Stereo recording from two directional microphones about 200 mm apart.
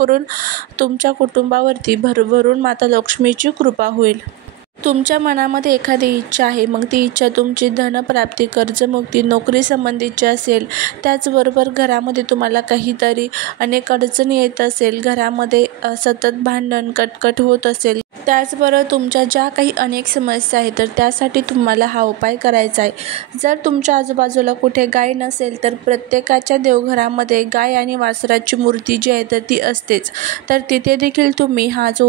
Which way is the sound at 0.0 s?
40° right (ahead or behind).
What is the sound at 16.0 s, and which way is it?
A woman's voice, 50° right (ahead or behind).